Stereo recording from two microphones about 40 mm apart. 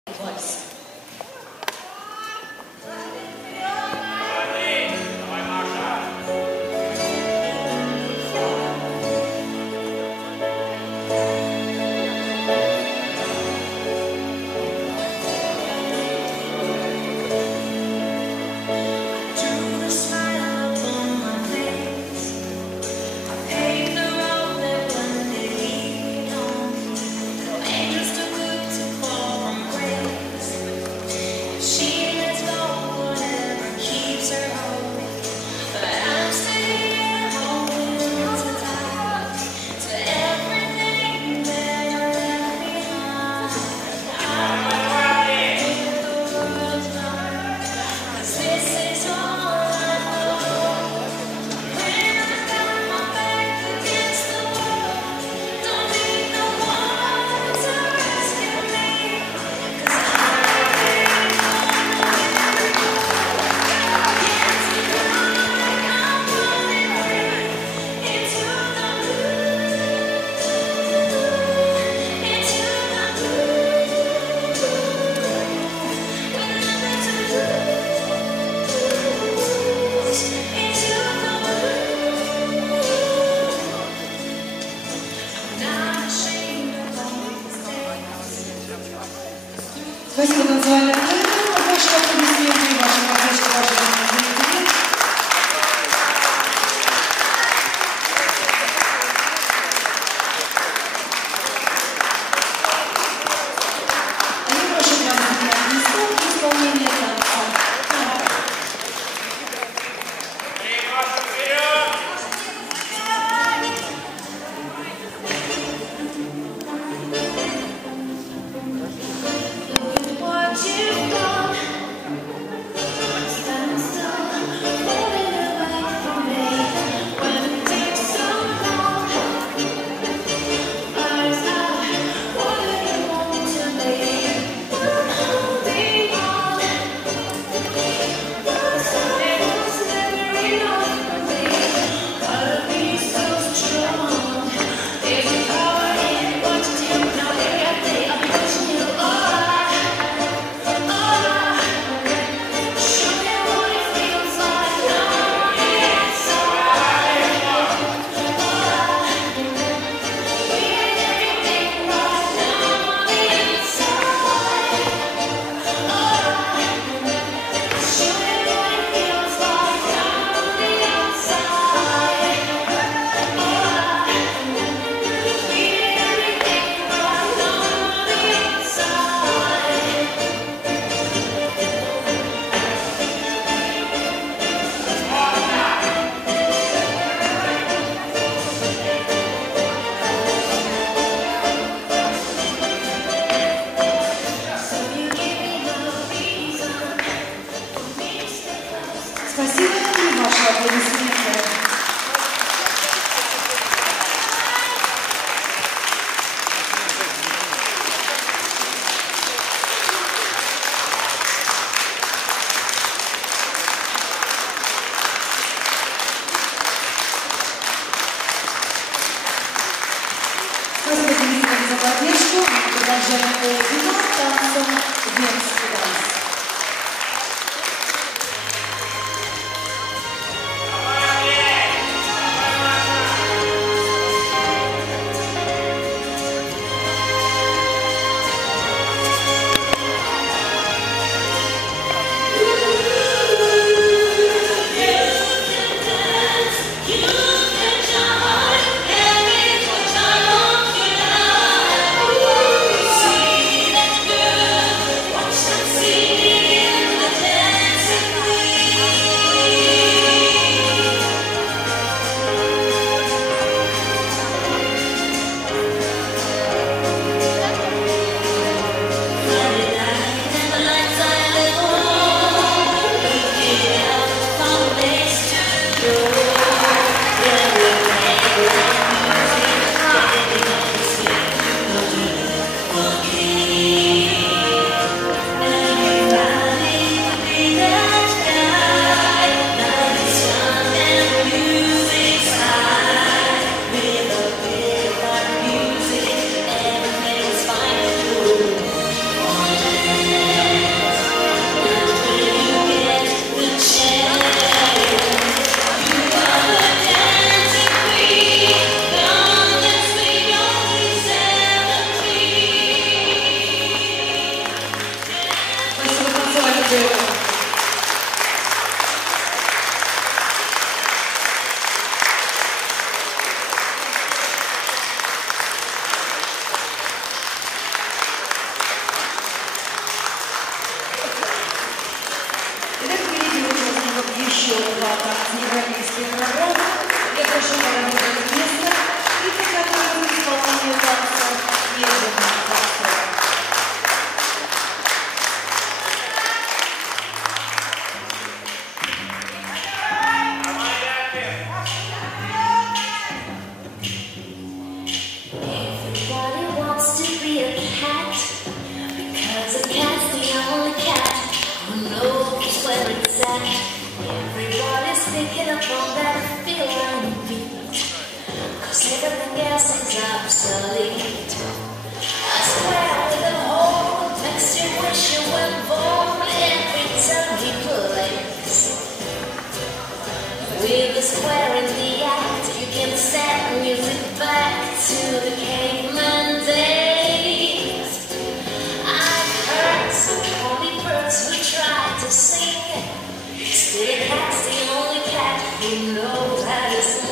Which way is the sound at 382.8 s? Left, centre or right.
Centre.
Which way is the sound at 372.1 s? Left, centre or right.
Centre.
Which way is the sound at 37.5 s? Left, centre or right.
Centre.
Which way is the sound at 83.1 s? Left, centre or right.
Centre.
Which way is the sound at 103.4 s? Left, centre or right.
Centre.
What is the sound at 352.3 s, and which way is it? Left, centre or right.
Music, centre.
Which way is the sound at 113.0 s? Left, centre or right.
Centre.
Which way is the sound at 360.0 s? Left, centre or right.
Right.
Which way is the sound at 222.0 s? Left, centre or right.
Centre.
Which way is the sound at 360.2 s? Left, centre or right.
Centre.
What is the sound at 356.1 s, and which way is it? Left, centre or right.
Music, centre.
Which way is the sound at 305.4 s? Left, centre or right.
Centre.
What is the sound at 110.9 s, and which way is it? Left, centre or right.
Basketball bounce, centre.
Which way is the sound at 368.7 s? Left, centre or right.
Centre.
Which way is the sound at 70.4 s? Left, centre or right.
Centre.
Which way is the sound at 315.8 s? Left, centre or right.
Centre.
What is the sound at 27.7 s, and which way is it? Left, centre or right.
Music, centre.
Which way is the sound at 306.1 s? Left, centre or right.
Centre.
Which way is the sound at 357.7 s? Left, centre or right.
Centre.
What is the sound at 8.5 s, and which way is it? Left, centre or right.
Music, centre.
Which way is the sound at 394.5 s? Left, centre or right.
Centre.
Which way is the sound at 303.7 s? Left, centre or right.
Centre.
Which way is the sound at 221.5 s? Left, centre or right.
Centre.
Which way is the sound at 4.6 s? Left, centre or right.
Left.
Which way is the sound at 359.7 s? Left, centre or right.
Centre.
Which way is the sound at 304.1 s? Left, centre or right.
Centre.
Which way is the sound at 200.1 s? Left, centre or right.
Centre.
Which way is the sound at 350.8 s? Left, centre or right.
Centre.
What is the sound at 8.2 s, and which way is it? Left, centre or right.
Music, right.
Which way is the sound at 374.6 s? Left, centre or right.
Centre.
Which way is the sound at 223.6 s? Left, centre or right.
Centre.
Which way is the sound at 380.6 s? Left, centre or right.
Centre.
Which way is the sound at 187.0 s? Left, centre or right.
Centre.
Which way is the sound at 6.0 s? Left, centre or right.
Centre.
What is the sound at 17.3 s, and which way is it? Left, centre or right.
Music, centre.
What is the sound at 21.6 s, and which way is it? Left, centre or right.
Music, centre.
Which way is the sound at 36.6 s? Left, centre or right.
Centre.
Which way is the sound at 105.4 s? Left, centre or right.
Centre.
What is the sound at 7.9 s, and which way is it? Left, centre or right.
Music, right.